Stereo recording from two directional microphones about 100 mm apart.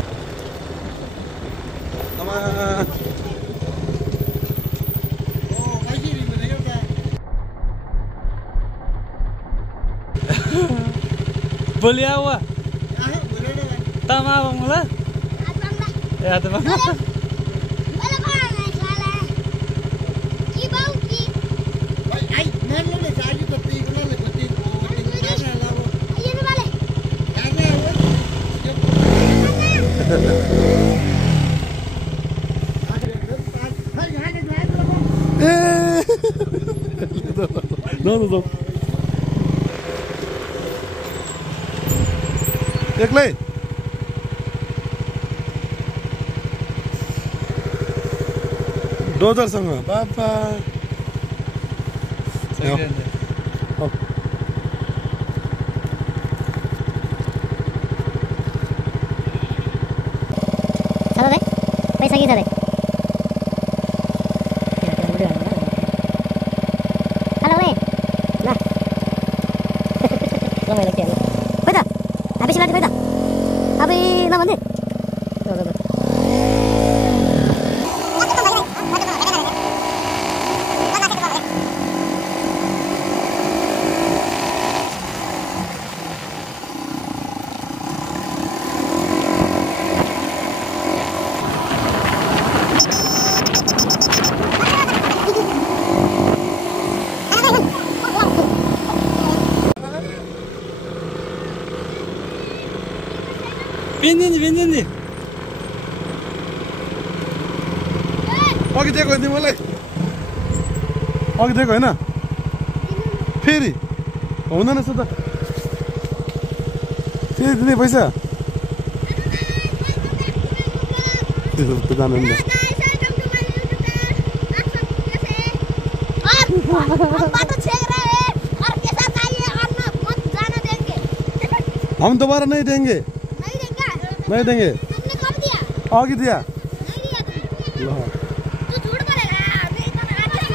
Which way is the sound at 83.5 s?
5° left (ahead or behind).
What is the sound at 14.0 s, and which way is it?
Speech, 75° left (ahead or behind).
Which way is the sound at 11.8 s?
65° left (ahead or behind).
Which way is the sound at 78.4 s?
20° left (ahead or behind).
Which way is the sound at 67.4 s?
45° left (ahead or behind).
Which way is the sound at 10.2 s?
65° left (ahead or behind).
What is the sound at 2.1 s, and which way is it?
Boat, 10° left (ahead or behind).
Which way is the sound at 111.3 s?
25° left (ahead or behind).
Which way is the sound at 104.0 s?
75° left (ahead or behind).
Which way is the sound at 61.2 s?
90° left.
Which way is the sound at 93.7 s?
50° left (ahead or behind).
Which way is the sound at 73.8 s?
30° left (ahead or behind).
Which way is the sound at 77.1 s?
5° right (ahead or behind).